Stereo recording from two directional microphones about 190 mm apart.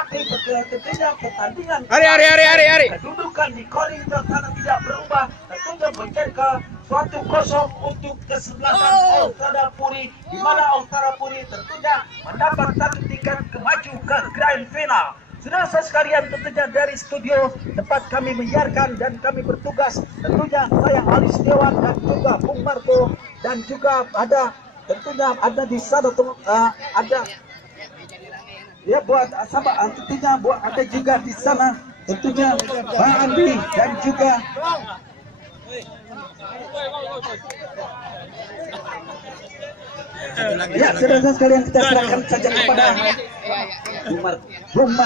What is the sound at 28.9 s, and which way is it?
Speech, 30° left (ahead or behind).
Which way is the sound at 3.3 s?
15° right (ahead or behind).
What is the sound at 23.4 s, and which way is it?
Speech, 20° left (ahead or behind).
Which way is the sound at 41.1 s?
50° left (ahead or behind).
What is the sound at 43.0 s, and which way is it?
Speech, 35° right (ahead or behind).